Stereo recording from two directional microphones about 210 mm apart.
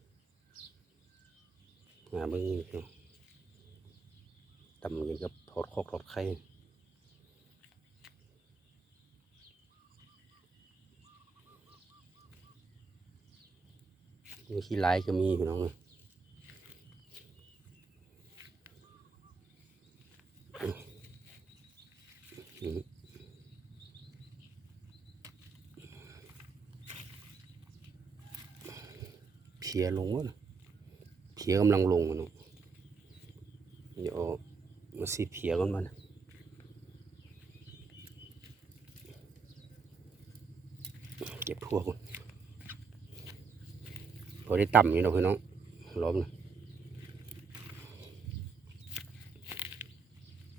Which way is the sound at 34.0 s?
15° right (ahead or behind).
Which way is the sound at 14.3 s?
Centre (ahead or behind).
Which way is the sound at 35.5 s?
5° left (ahead or behind).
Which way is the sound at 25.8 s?
15° right (ahead or behind).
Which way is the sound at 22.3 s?
15° right (ahead or behind).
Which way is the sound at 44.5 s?
10° right (ahead or behind).